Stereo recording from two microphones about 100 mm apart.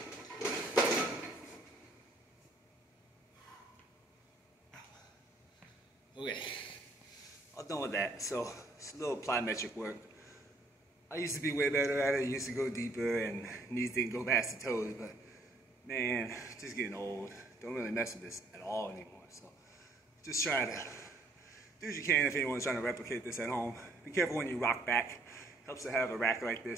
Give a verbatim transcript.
Okay, all done with that. So it's a little plyometric work. I used to be way better at it. I used to go deeper and knees didn't go past the toes, but man, just getting old. Don't really mess with this at all anymore. So just try to do what you can if anyone's trying to replicate this at home. Be careful when you rock back. Helps to have a rack like this.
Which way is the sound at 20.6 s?
30° left (ahead or behind).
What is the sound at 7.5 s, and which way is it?
A man's voice, 30° left (ahead or behind).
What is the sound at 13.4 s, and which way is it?
A man's voice, 30° left (ahead or behind).